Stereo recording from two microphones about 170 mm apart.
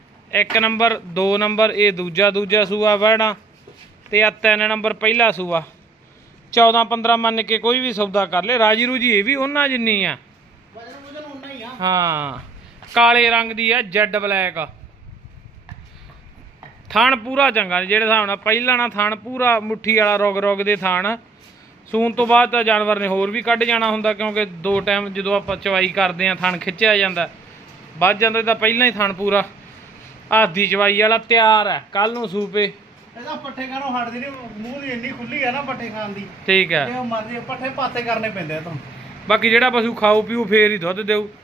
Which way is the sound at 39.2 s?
Centre (ahead or behind).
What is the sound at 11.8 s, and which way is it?
Speech, 20° right (ahead or behind).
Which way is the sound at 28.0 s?
15° left (ahead or behind).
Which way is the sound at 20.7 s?
10° left (ahead or behind).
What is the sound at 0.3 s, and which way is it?
A man's voice, 15° left (ahead or behind).